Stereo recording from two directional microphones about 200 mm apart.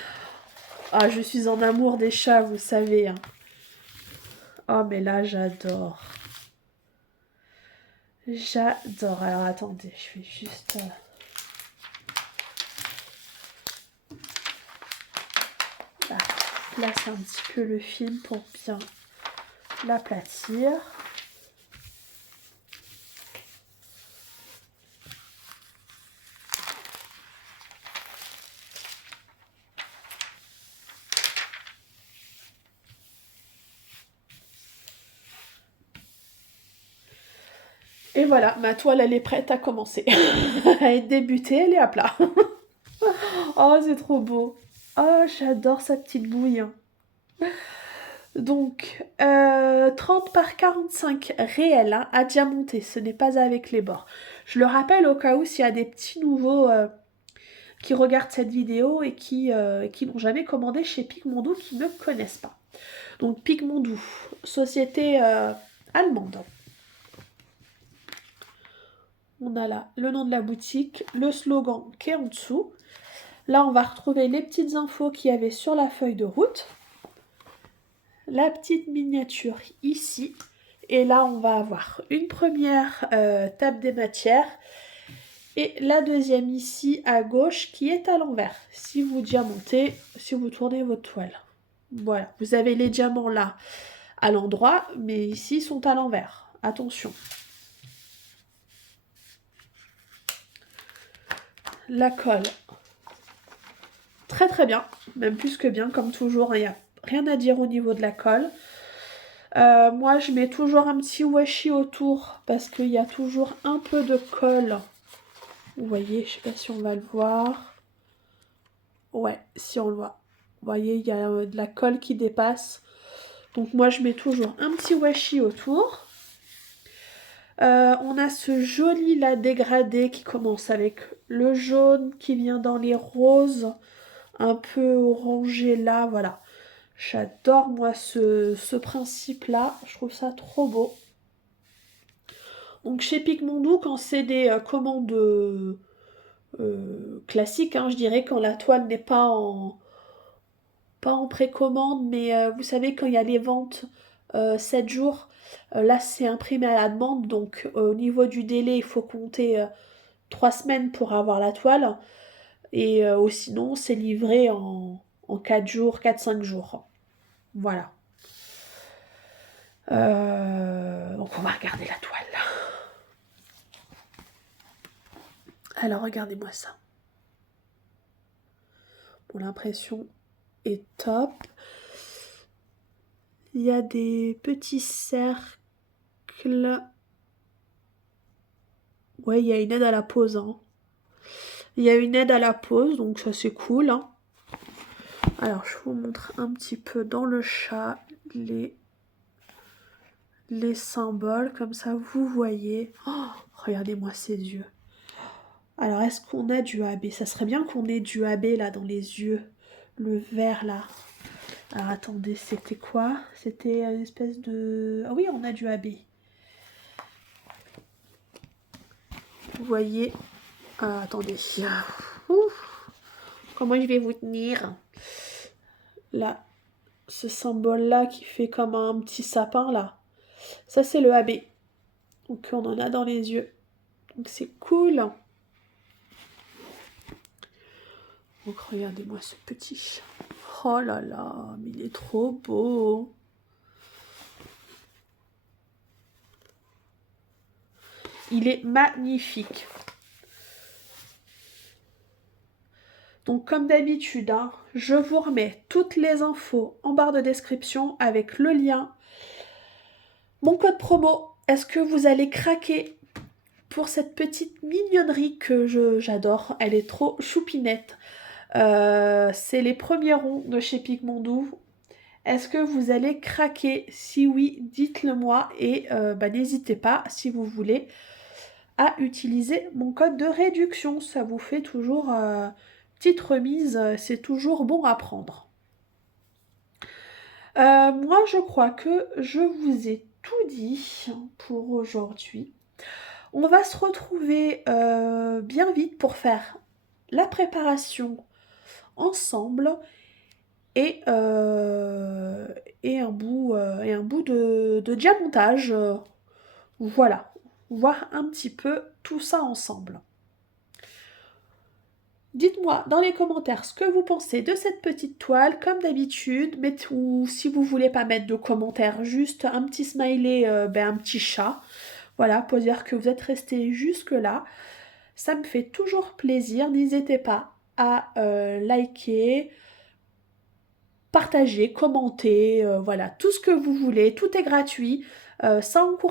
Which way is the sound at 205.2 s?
30° right (ahead or behind).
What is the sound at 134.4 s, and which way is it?
Speech, 45° right (ahead or behind).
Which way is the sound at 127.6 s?
55° right (ahead or behind).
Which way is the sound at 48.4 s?
50° right (ahead or behind).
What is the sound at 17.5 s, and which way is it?
Speech, 50° right (ahead or behind).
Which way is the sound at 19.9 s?
60° right (ahead or behind).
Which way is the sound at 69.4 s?
25° right (ahead or behind).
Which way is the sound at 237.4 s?
35° right (ahead or behind).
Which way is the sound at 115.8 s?
30° right (ahead or behind).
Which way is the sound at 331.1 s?
40° right (ahead or behind).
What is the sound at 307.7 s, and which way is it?
Speech, 50° right (ahead or behind).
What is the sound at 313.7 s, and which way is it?
Speech, 30° right (ahead or behind).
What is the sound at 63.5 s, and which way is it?
Speech, 40° right (ahead or behind).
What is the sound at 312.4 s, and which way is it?
A woman's voice, 30° right (ahead or behind).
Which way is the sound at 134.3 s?
50° right (ahead or behind).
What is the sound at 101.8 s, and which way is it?
Speech, 45° right (ahead or behind).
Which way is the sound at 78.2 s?
35° right (ahead or behind).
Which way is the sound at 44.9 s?
65° right (ahead or behind).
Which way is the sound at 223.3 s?
35° right (ahead or behind).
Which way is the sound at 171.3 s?
60° right (ahead or behind).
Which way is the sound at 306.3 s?
40° right (ahead or behind).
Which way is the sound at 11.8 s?
25° right (ahead or behind).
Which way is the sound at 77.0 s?
30° right (ahead or behind).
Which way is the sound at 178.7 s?
20° right (ahead or behind).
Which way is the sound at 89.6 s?
35° right (ahead or behind).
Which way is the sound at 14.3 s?
5° right (ahead or behind).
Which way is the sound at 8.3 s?
55° right (ahead or behind).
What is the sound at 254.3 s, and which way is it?
Speech, 55° right (ahead or behind).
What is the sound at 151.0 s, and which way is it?
Speech, 40° right (ahead or behind).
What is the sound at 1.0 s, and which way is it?
Speech, 45° right (ahead or behind).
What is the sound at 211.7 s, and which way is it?
Speech, 60° right (ahead or behind).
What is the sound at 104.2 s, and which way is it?
Speech, 35° right (ahead or behind).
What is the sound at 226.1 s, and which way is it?
Speech, 30° right (ahead or behind).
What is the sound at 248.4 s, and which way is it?
Speech, 40° right (ahead or behind).